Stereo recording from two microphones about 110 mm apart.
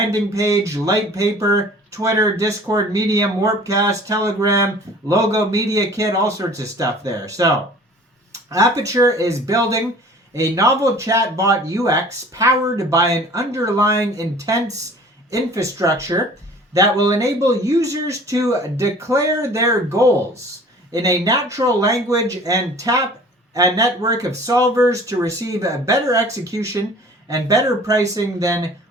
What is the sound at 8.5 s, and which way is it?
Speech, 30° right (ahead or behind).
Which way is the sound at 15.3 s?
30° right (ahead or behind).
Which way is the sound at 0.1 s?
30° right (ahead or behind).